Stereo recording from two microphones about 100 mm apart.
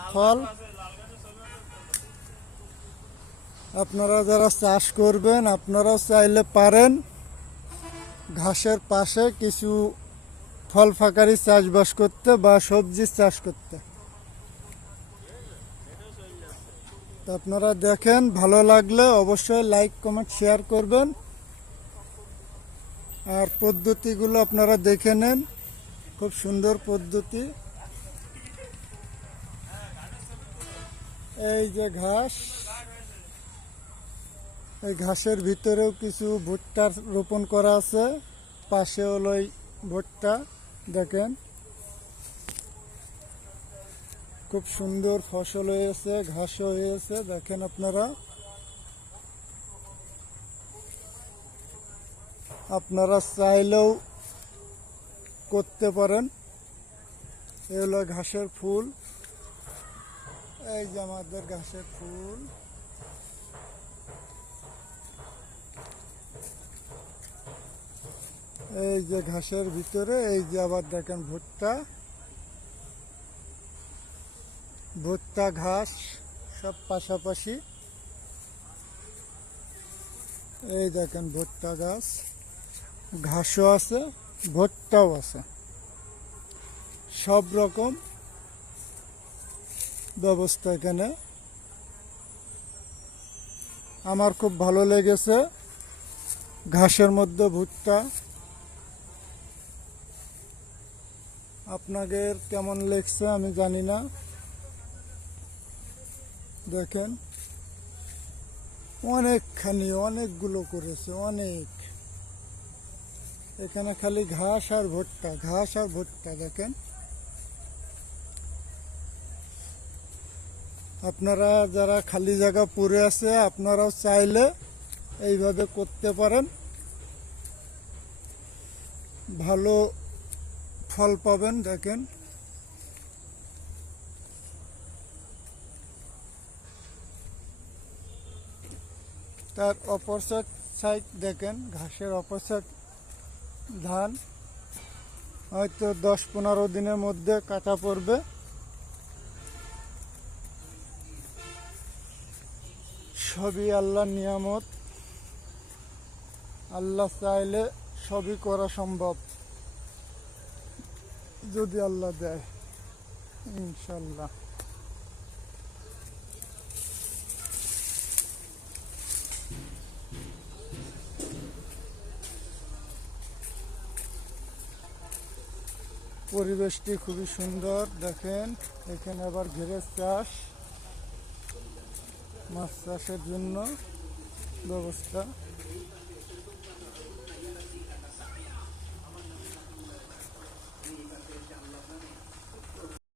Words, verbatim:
ফল আপনারা যারা চাষ করবেন আপনারাও চাইলে পারেন ঘাসের পাশে কিছু ফল ফাঁকারি চাষবাস করতে বা সবজি চাষ করতে। তো আপনারা দেখেন, ভালো লাগলে অবশ্যই লাইক কমেন্ট শেয়ার করবেন আর পদ্ধতিগুলো আপনারা দেখে নেন, খুব সুন্দর পদ্ধতি। এই যে ঘাস, এই ঘাসের ভিতরেও কিছু ভুট্টা রোপণ করা আছে, পাশে হলো এই ভুট্টা দেখেন, খুব সুন্দর ফসল হয়েছে, ঘাসও হয়েছে দেখেন আপনারা। আপনারা চাইলেও করতে পারেন। এই হলো ঘাসের ফুল, এই যে আমাদের ঘাসের ফুল। এই যে ঘাসের ভিতরে এই যে আবার দেখেন ভুট্টা, ভুট্টা ঘাস সব পাশাপাশি। এই দেখেন ভুট্টা গাছ, ঘাসও আছে ভুট্টাও আছে, সব রকম ব্যবস্থা এখানে। আমার খুব ভালো লেগেছে ঘাসের মধ্যে ভুট্টা। আপনাদের কেমন লেগেছে আমি জানি না। দেখেন অনেকখানি, অনেকগুলো করেছে, অনেক। এখানে খালি ঘাস আর ভুট্টা, ঘাস আর ভুট্টা দেখেন। আপনারা যারা খালি জায়গা পড়ে আছে আপনারাও চাইলে এইভাবে করতে পারেন, ভালো ফল পাবেন। দেখেন তার অপোজিট সাইড দেখেন, ঘাসের অপোজিট ধান, হয়তো দশ পনেরো দিনের মধ্যে কাটা পড়বে। সবই আল্লাহর নিয়ামত, আল্লাহ চাইলে সবই করা সম্ভব যদি আল্লাহ দেয় ইনশাল্লাহ। পরিবেশটি খুবই সুন্দর দেখেন। এখানে আবার ঘেরের চাষ, মাছ চাষের জন্য ব্যবস্থা।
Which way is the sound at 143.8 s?
10° left (ahead or behind).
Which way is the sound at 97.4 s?
90° left.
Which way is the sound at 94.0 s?
50° left (ahead or behind).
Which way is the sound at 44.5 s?
70° left (ahead or behind).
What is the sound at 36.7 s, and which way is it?
Speech, 60° left (ahead or behind).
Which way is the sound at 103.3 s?
45° left (ahead or behind).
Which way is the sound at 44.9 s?
60° left (ahead or behind).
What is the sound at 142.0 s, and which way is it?
Speech, 15° left (ahead or behind).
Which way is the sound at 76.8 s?
45° left (ahead or behind).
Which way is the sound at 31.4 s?
75° left (ahead or behind).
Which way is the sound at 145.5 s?
15° right (ahead or behind).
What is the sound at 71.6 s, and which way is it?
Speech, 35° left (ahead or behind).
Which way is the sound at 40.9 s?
45° left (ahead or behind).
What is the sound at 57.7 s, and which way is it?
Speech, 40° left (ahead or behind).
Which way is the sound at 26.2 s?
90° left.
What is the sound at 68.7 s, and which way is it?
Speech, 50° left (ahead or behind).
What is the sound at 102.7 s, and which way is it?
Music, 40° left (ahead or behind).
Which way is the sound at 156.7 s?
Centre (ahead or behind).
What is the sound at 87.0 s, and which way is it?
Speech, 65° left (ahead or behind).